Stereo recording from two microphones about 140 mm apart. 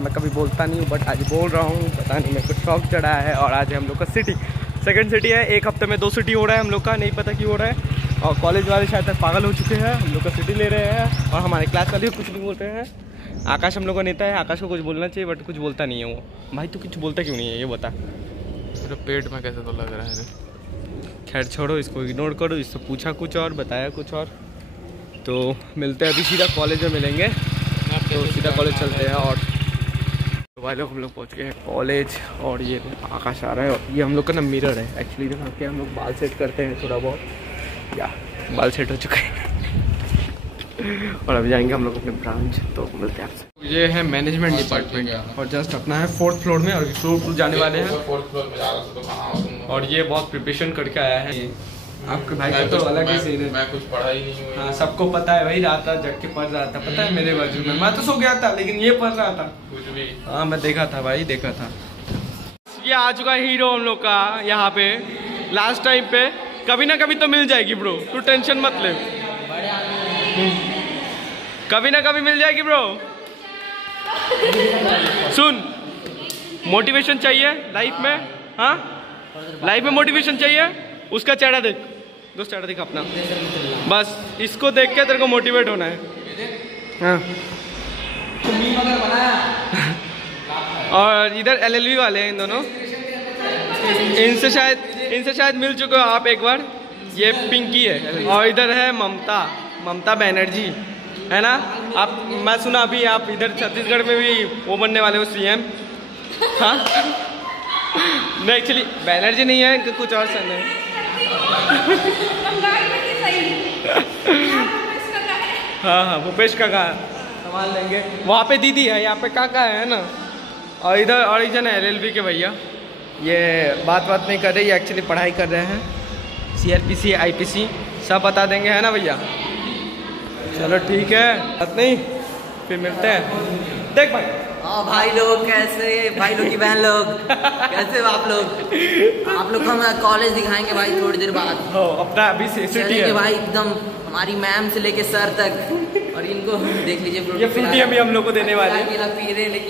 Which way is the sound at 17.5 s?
5° right (ahead or behind).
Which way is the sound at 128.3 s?
5° left (ahead or behind).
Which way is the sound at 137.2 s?
10° right (ahead or behind).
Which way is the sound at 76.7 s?
10° left (ahead or behind).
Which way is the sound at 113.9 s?
20° left (ahead or behind).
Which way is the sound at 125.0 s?
5° right (ahead or behind).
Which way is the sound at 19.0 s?
35° left (ahead or behind).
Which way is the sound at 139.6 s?
20° left (ahead or behind).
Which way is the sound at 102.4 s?
5° right (ahead or behind).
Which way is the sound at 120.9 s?
15° left (ahead or behind).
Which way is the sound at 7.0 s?
15° left (ahead or behind).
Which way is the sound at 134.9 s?
15° left (ahead or behind).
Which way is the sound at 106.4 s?
90° left.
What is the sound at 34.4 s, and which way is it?
Speech, 15° right (ahead or behind).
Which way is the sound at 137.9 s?
10° left (ahead or behind).